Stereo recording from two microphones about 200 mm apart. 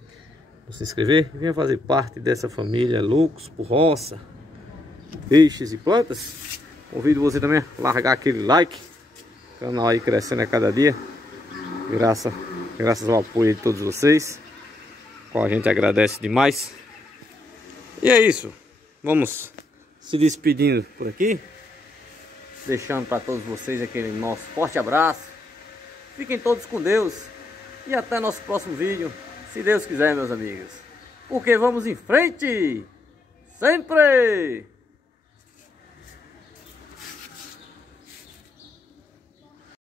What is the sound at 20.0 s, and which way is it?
Speech, 30° right (ahead or behind).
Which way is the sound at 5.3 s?
20° right (ahead or behind).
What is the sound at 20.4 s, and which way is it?
Speech, 50° right (ahead or behind).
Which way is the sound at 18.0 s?
5° right (ahead or behind).